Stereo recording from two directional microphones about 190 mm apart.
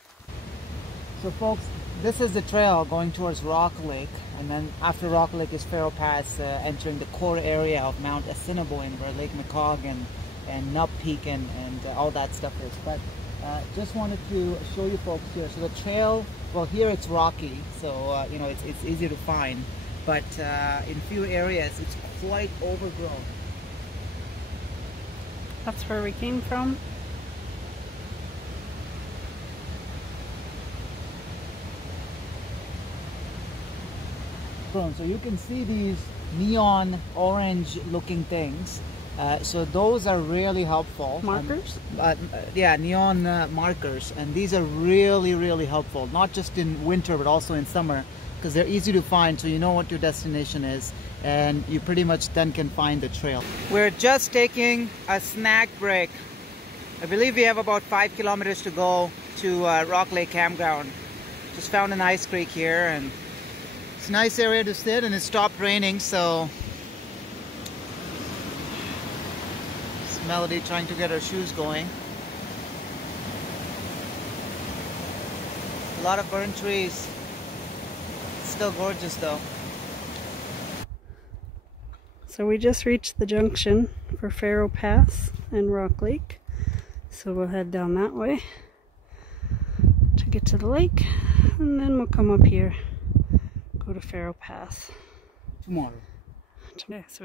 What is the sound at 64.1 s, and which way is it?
Speech, 5° left (ahead or behind).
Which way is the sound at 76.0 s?
5° left (ahead or behind).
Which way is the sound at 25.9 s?
5° left (ahead or behind).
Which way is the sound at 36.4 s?
25° left (ahead or behind).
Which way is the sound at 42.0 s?
50° left (ahead or behind).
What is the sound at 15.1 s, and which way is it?
Speech, 20° left (ahead or behind).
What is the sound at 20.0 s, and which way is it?
Speech, 60° left (ahead or behind).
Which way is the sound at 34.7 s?
30° left (ahead or behind).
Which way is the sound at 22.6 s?
50° left (ahead or behind).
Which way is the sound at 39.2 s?
30° left (ahead or behind).